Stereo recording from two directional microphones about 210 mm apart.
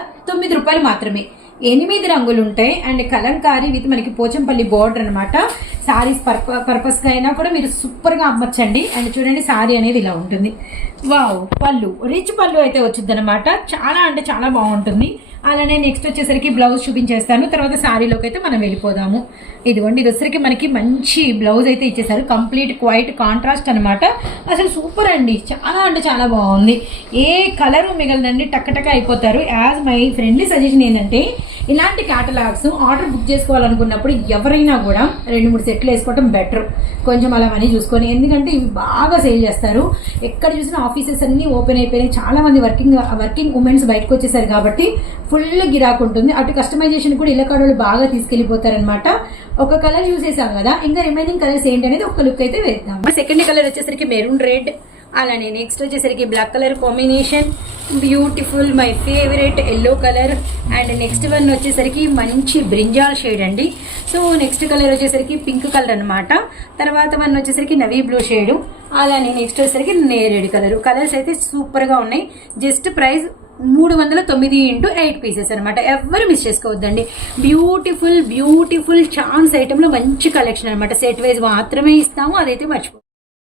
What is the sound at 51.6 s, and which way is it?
A woman's voice, 20° right (ahead or behind).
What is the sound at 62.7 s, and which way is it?
Speech, 50° right (ahead or behind).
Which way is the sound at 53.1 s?
45° right (ahead or behind).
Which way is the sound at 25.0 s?
30° right (ahead or behind).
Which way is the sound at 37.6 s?
20° right (ahead or behind).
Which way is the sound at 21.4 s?
50° right (ahead or behind).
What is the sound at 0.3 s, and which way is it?
A woman's voice, 15° right (ahead or behind).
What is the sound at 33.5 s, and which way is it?
Speech, 15° right (ahead or behind).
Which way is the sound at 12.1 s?
60° right (ahead or behind).